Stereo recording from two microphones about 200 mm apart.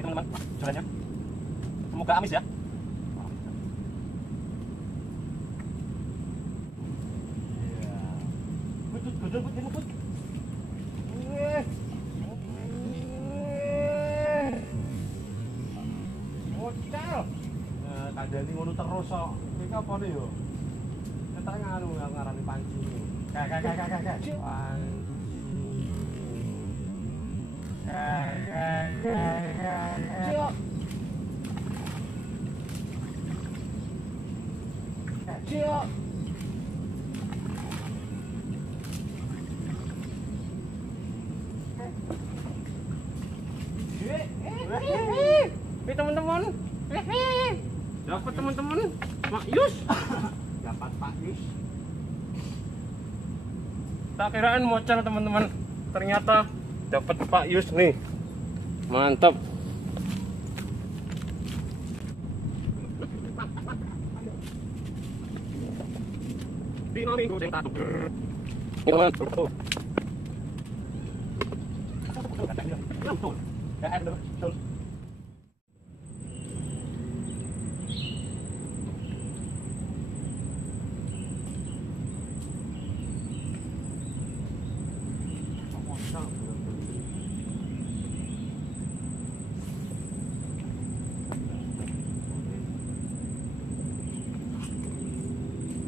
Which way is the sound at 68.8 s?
25° right (ahead or behind).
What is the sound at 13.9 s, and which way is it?
Livestock, centre (ahead or behind).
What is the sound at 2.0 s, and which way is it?
Speech, 5° left (ahead or behind).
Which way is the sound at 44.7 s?
5° left (ahead or behind).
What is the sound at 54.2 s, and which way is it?
A man's voice, centre (ahead or behind).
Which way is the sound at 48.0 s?
Centre (ahead or behind).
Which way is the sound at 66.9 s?
10° left (ahead or behind).